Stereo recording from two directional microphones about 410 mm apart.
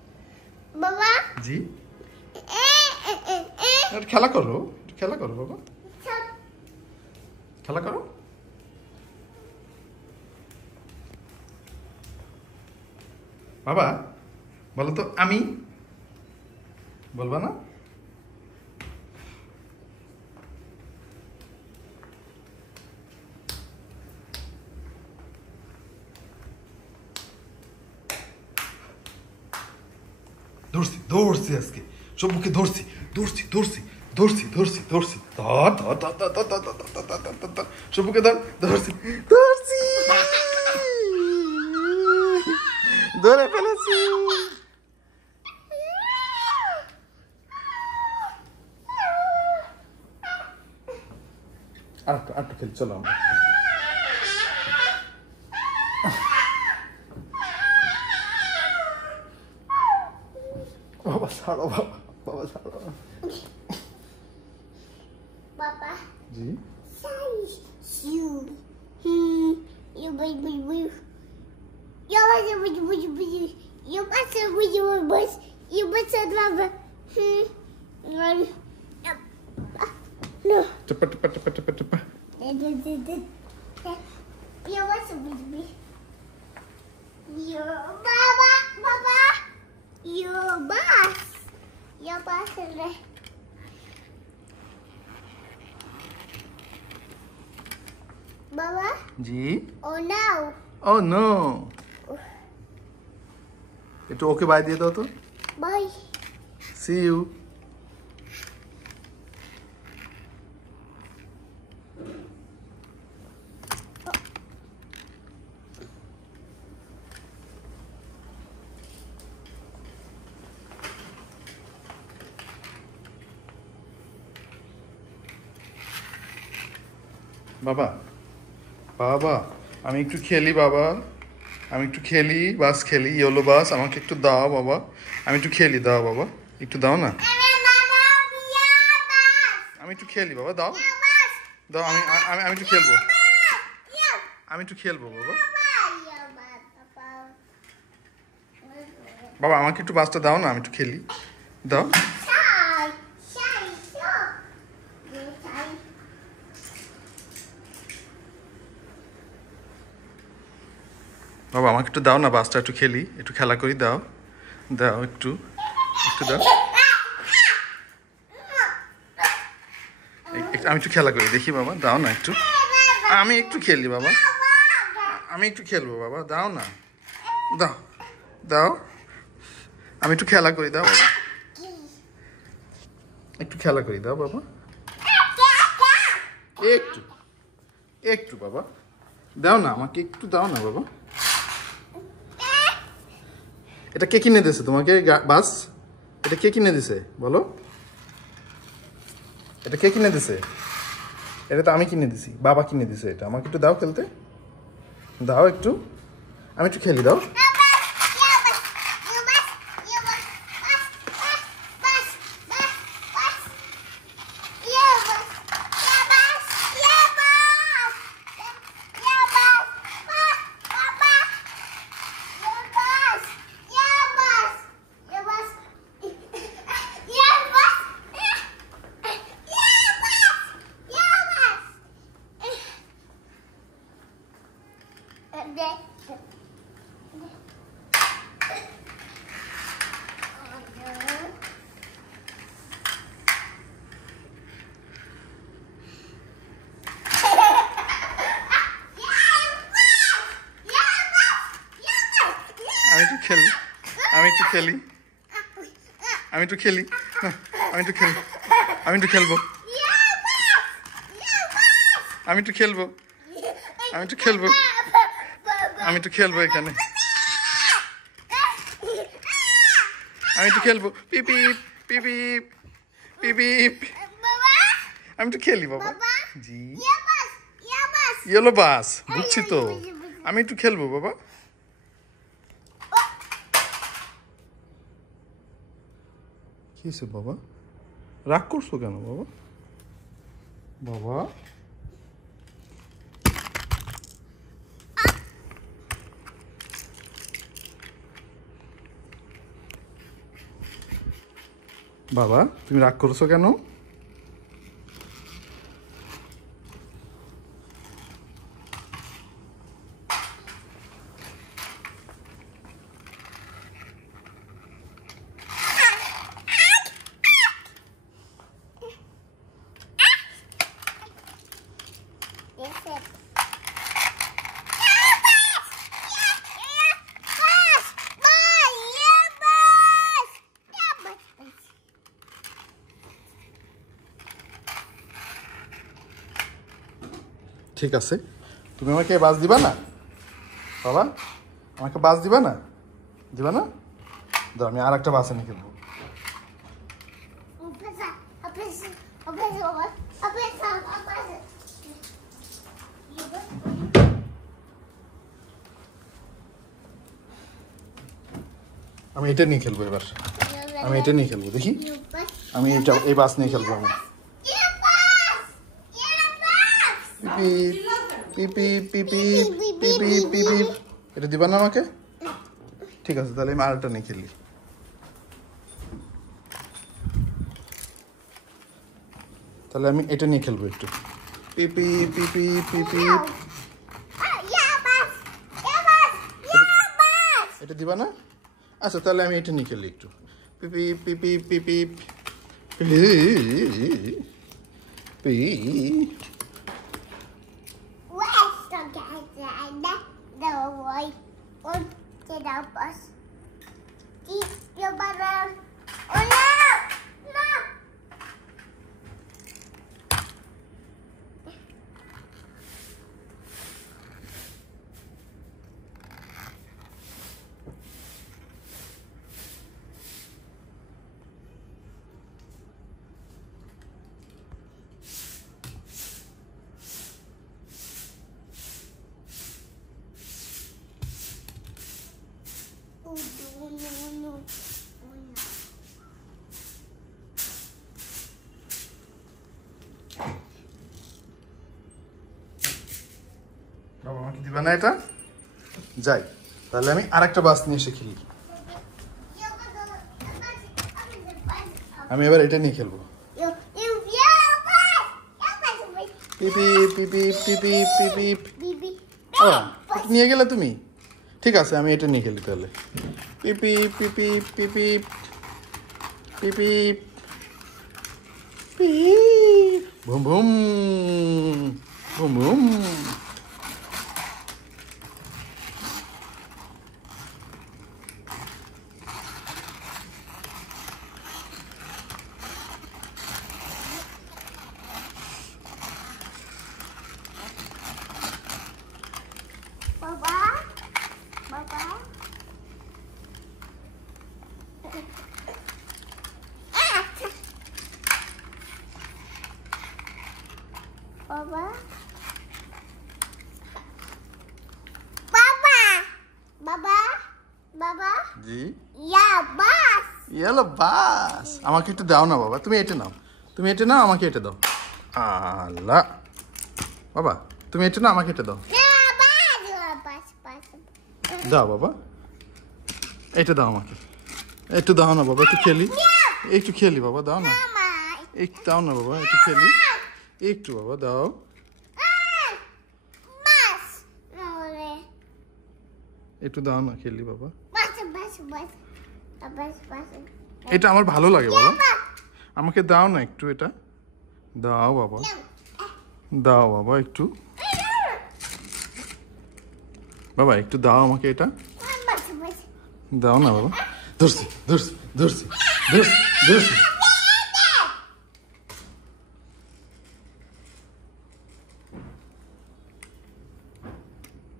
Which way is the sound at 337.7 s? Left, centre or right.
Centre.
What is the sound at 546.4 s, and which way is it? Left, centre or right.
Speech, right.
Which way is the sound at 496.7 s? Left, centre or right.
Centre.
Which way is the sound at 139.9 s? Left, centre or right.
Centre.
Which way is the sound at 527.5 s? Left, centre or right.
Centre.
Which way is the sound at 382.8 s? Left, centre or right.
Centre.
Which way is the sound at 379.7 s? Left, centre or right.
Centre.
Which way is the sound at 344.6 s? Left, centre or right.
Centre.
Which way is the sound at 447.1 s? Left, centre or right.
Centre.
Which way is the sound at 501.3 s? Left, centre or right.
Centre.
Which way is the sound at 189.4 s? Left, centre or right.
Centre.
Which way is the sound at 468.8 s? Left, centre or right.
Centre.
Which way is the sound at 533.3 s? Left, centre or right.
Centre.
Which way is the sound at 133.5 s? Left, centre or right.
Centre.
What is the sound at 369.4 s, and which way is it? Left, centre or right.
Music, centre.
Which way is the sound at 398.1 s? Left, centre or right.
Centre.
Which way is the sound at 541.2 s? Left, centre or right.
Right.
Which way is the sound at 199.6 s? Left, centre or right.
Centre.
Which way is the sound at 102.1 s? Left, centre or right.
Centre.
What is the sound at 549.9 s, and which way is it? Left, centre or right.
Speech, right.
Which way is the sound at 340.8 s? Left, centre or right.
Centre.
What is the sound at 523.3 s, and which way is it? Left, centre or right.
A man's voice, centre.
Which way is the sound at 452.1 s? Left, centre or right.
Centre.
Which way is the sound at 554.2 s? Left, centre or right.
Centre.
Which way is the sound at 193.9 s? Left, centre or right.
Centre.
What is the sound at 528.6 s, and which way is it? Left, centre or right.
Speech, right.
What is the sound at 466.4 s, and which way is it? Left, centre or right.
A child's voice, centre.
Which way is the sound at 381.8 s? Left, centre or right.
Right.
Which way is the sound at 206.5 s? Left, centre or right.
Centre.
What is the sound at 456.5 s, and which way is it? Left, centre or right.
A child's voice, centre.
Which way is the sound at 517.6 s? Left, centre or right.
Centre.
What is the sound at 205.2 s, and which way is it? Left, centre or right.
Speech, centre.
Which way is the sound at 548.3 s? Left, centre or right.
Centre.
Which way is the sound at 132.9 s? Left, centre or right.
Centre.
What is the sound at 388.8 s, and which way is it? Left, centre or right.
Speech, centre.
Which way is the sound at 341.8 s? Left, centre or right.
Centre.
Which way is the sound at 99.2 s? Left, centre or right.
Centre.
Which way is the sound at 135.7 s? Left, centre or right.
Centre.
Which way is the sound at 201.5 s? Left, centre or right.
Centre.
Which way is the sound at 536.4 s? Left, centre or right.
Right.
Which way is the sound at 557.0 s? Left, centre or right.
Centre.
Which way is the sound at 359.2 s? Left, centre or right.
Centre.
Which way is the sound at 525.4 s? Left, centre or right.
Centre.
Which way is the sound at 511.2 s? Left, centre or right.
Centre.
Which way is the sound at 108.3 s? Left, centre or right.
Right.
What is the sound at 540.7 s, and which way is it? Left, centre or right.
A man's voice, right.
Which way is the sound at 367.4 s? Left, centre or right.
Centre.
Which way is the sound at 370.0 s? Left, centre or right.
Centre.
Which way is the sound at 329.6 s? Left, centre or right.
Left.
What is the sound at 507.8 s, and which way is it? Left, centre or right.
Babbling, centre.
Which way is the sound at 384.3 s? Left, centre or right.
Centre.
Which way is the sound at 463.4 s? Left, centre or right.
Centre.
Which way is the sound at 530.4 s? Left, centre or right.
Centre.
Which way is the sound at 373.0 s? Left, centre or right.
Centre.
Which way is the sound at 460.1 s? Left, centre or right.
Centre.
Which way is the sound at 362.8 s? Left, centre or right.
Centre.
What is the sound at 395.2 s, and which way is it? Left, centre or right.
Speech, centre.